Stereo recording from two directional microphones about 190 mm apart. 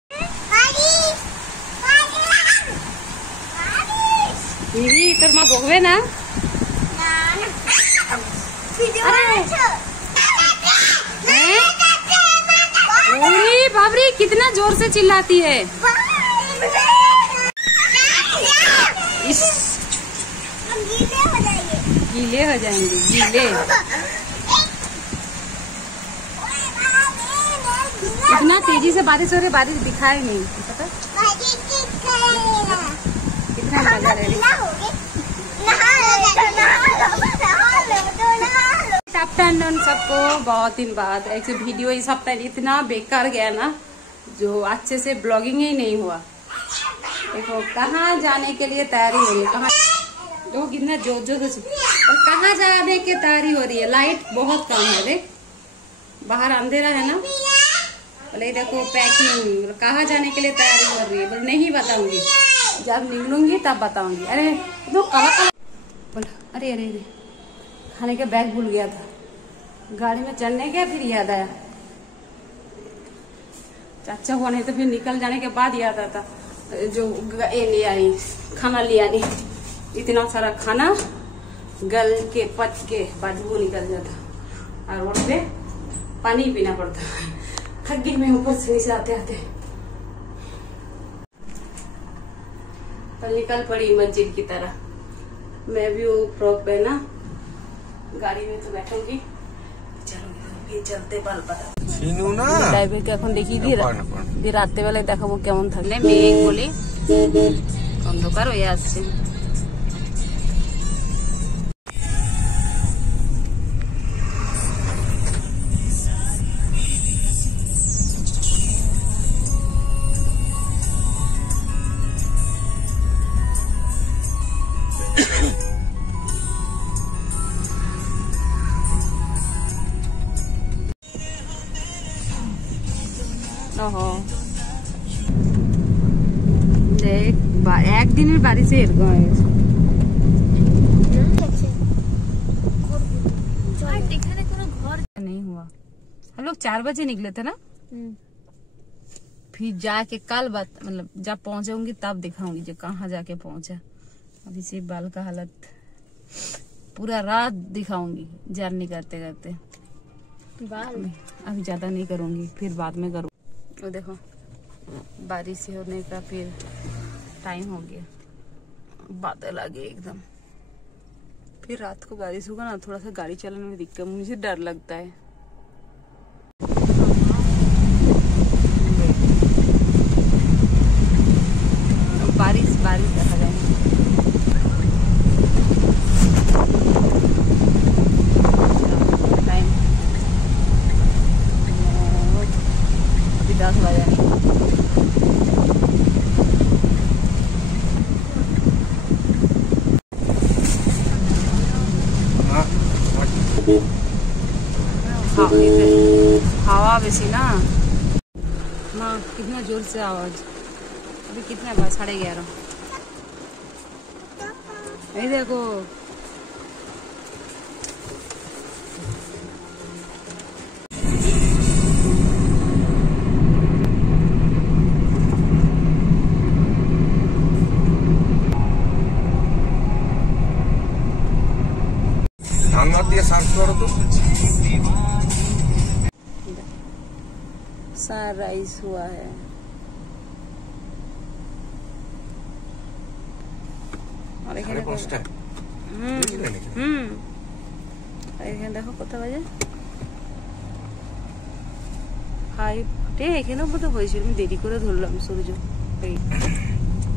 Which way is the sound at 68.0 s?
10° right (ahead or behind).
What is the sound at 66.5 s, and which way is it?
A woman's voice, centre (ahead or behind).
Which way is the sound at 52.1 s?
45° right (ahead or behind).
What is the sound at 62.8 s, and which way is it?
A woman's voice, 15° right (ahead or behind).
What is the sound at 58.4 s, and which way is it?
A woman's voice, 45° right (ahead or behind).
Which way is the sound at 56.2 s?
40° right (ahead or behind).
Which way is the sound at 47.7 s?
15° right (ahead or behind).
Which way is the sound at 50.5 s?
35° right (ahead or behind).